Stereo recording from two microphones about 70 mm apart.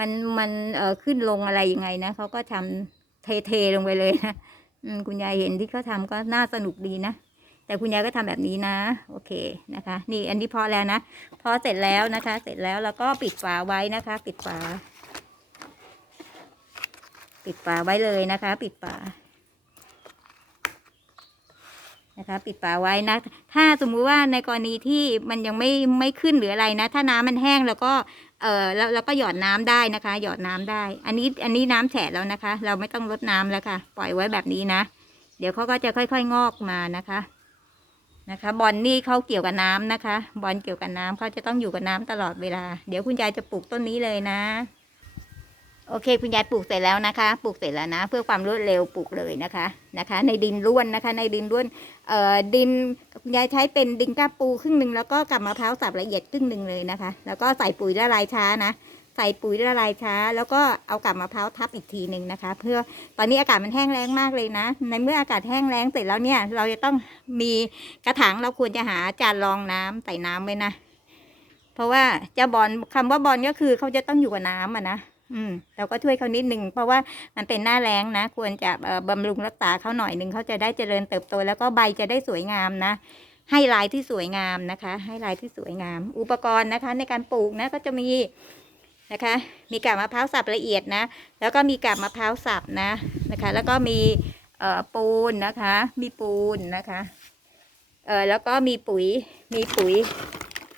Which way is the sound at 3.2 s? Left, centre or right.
Right.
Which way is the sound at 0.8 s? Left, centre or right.
Right.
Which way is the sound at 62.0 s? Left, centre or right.
Left.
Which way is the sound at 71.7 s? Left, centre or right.
Centre.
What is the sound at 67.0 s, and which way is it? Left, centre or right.
A woman's voice, centre.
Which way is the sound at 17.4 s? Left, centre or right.
Right.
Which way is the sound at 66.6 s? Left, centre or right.
Centre.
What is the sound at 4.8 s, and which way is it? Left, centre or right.
Speech, right.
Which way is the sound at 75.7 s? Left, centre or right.
Left.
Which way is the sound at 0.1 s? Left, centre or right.
Right.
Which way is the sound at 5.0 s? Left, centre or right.
Right.